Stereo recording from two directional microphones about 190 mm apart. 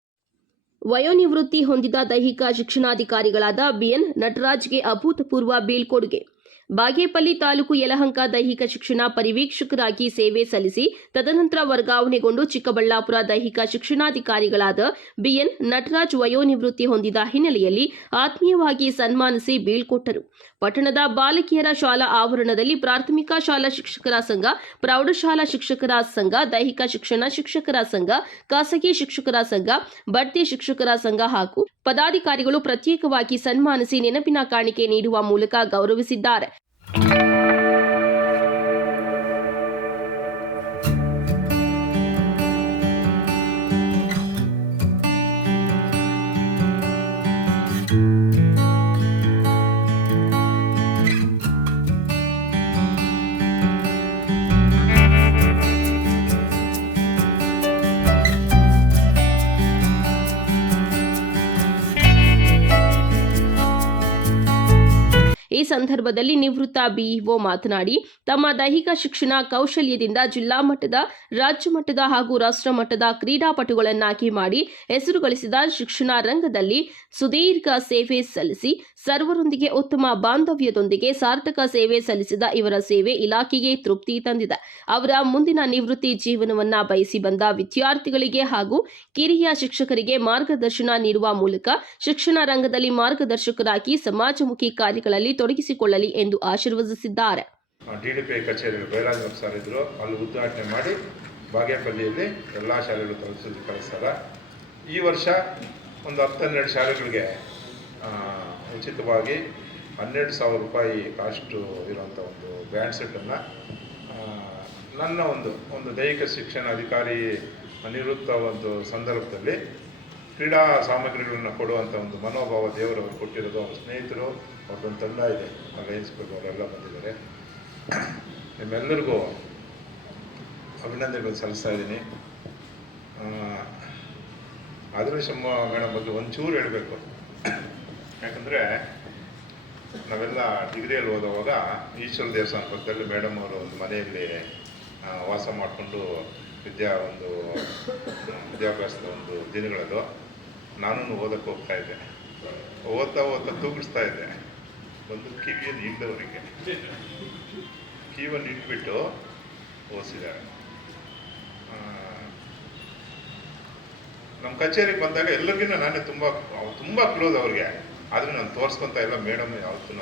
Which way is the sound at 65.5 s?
10° right (ahead or behind).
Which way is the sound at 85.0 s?
5° right (ahead or behind).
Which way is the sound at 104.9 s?
50° right (ahead or behind).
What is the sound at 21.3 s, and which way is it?
A woman's voice, 10° right (ahead or behind).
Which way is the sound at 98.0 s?
50° right (ahead or behind).